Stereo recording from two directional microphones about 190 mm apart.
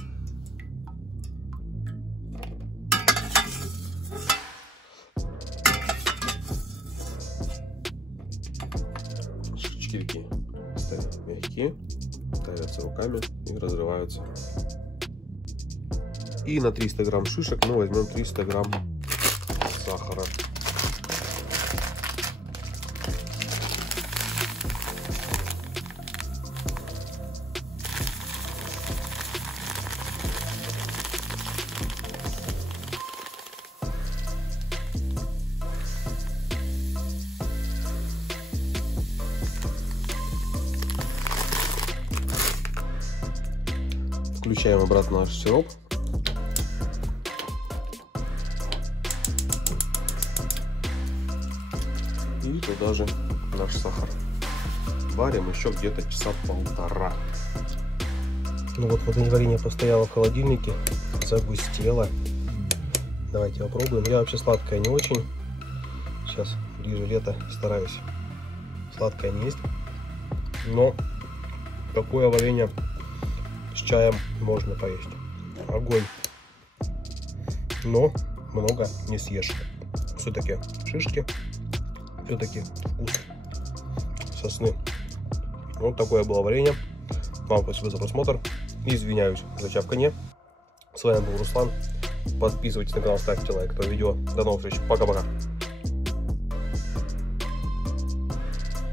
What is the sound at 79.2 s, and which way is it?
Speech, 20° left (ahead or behind).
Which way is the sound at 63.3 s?
25° left (ahead or behind).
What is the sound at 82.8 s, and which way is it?
Speech, centre (ahead or behind).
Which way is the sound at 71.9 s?
20° left (ahead or behind).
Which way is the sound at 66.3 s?
25° left (ahead or behind).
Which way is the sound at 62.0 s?
Centre (ahead or behind).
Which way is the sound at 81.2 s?
Centre (ahead or behind).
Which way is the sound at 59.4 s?
10° left (ahead or behind).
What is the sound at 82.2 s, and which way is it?
Speech, 20° left (ahead or behind).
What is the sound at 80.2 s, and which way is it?
Speech, 15° left (ahead or behind).